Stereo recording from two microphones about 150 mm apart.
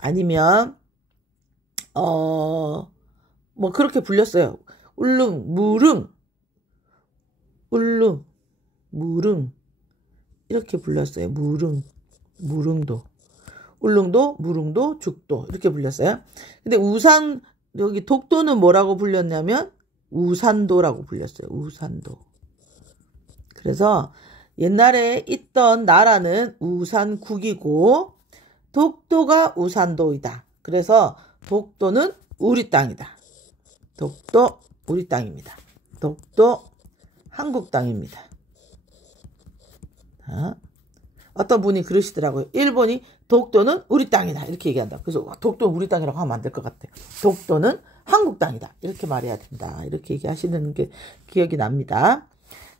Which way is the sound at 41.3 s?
25° right (ahead or behind).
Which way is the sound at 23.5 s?
30° right (ahead or behind).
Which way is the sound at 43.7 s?
20° right (ahead or behind).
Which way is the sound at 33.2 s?
60° left (ahead or behind).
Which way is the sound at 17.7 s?
30° right (ahead or behind).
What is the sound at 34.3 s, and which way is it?
Speech, 30° right (ahead or behind).